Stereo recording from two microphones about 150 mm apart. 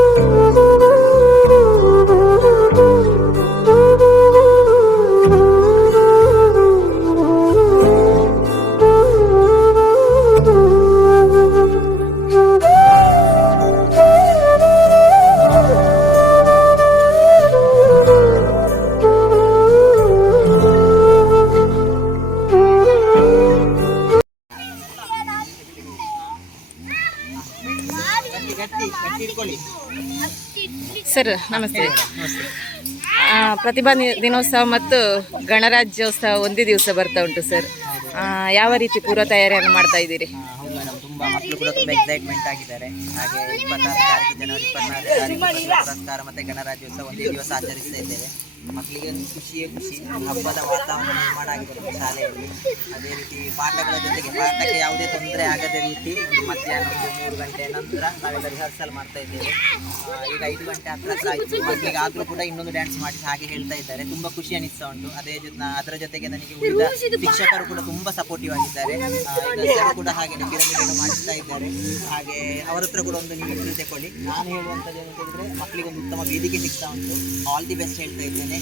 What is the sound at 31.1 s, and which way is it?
Speech, centre (ahead or behind).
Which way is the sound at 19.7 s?
Centre (ahead or behind).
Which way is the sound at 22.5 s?
Centre (ahead or behind).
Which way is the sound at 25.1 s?
25° left (ahead or behind).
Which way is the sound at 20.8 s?
Centre (ahead or behind).